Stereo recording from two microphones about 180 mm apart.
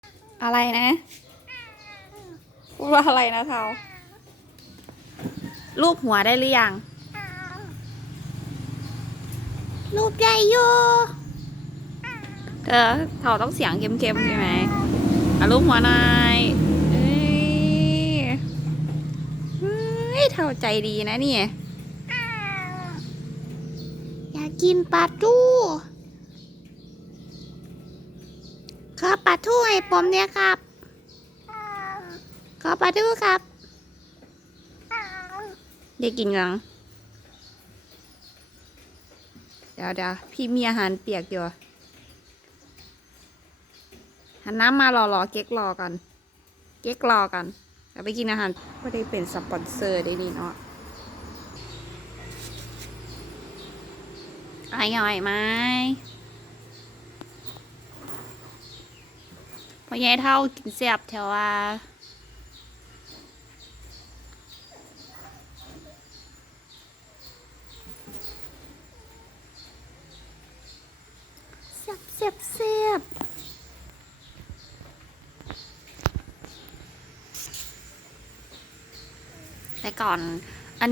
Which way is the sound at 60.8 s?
Centre (ahead or behind).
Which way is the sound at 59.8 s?
Centre (ahead or behind).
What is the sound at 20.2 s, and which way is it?
A child's voice, centre (ahead or behind).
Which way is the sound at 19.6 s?
5° left (ahead or behind).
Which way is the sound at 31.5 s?
10° left (ahead or behind).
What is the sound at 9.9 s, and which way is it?
Speech, 10° left (ahead or behind).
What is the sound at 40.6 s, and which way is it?
A woman's voice, 5° left (ahead or behind).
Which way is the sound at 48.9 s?
15° right (ahead or behind).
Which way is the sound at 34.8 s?
10° left (ahead or behind).